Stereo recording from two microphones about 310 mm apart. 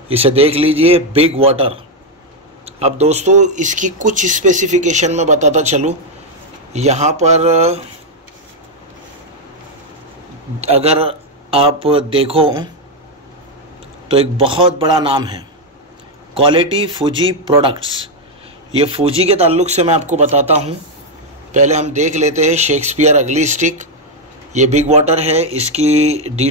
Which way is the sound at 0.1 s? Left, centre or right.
Centre.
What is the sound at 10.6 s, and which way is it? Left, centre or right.
Speech, centre.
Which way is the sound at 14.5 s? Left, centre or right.
Centre.